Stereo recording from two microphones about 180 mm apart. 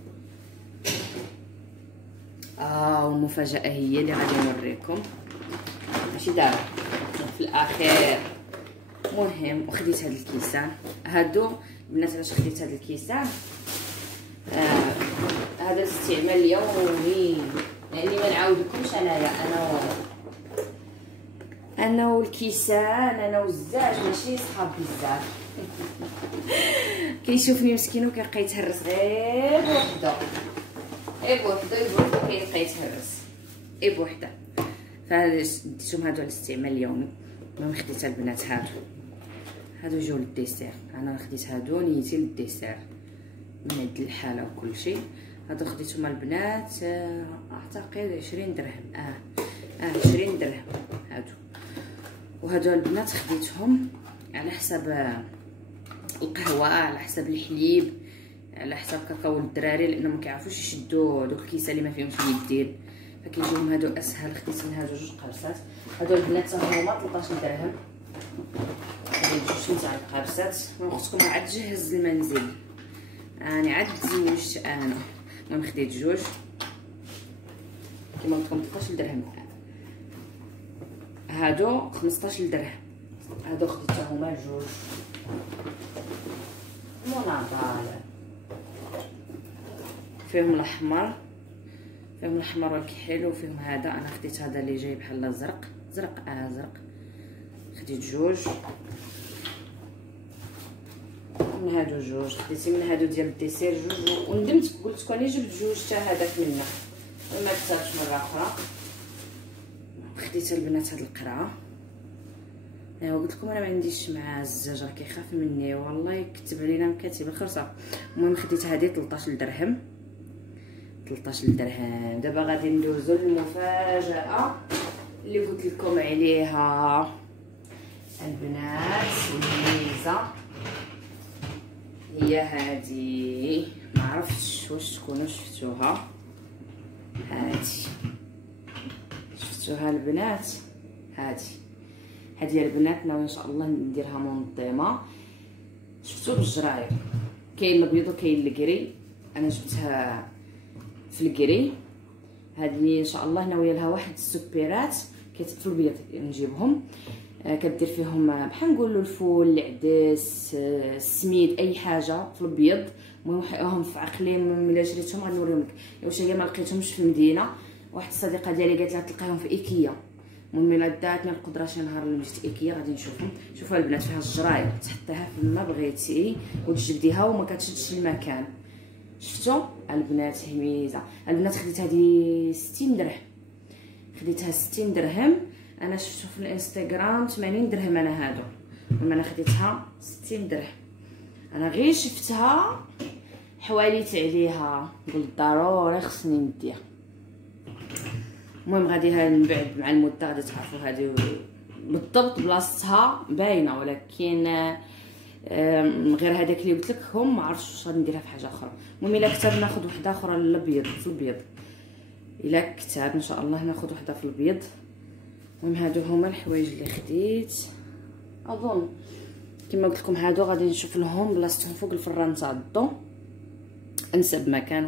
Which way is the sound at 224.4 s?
45° left (ahead or behind).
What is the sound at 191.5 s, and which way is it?
Speech, 45° left (ahead or behind).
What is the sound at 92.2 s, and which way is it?
Speech, 55° left (ahead or behind).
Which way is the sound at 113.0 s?
60° left (ahead or behind).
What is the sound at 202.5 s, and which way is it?
Speech, 35° left (ahead or behind).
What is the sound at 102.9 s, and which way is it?
Speech, 45° left (ahead or behind).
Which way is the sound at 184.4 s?
45° left (ahead or behind).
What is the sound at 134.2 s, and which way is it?
Speech, 45° left (ahead or behind).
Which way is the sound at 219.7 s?
50° left (ahead or behind).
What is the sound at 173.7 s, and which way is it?
Speech, 50° left (ahead or behind).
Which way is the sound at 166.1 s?
45° left (ahead or behind).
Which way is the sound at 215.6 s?
45° left (ahead or behind).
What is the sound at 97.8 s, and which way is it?
Speech, 55° left (ahead or behind).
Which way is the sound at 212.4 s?
45° left (ahead or behind).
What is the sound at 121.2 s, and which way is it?
Speech, 60° left (ahead or behind).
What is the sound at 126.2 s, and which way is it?
Speech, 50° left (ahead or behind).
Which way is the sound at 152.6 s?
35° left (ahead or behind).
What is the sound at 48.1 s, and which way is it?
Speech, 65° left (ahead or behind).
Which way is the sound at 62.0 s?
60° left (ahead or behind).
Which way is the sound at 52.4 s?
60° left (ahead or behind).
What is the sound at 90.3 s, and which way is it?
Speech, 45° left (ahead or behind).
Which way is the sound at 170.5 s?
45° left (ahead or behind).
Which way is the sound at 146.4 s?
40° left (ahead or behind).